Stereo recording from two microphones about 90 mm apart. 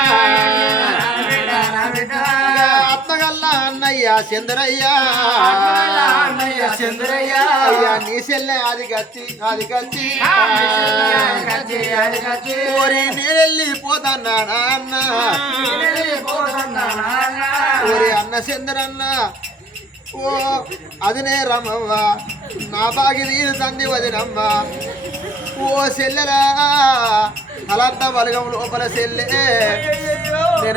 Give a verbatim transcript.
ఆత్మగల్ల అన్నయ్య చంద్రయ్య అన్నయ్య చంద్రయ్య అయ్యా నీ చెల్లె అది గచ్చి అది గచ్చి అది గచ్చి ఓరి నేనెళ్ళి పోతన్నా అన్న ఓరి అన్న చంద్రన్న ఓ అదినే రమవ్వ నా బాగి తీరు తంది వదినమ్మ ఓ చెల్లెలా అలంత బలగం లోపల చెల్లె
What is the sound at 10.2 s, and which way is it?
Music, centre (ahead or behind).